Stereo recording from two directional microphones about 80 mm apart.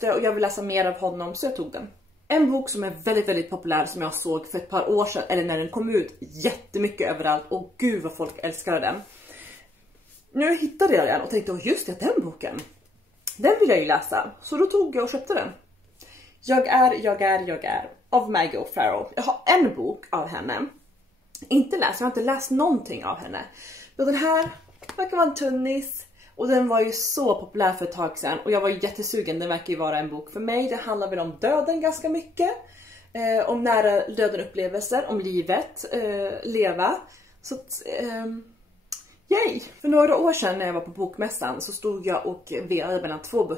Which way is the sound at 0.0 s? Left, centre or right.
Right.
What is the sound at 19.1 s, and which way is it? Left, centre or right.
Speech, right.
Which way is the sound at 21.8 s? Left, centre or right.
Right.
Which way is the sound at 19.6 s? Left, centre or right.
Right.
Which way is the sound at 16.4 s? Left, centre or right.
Right.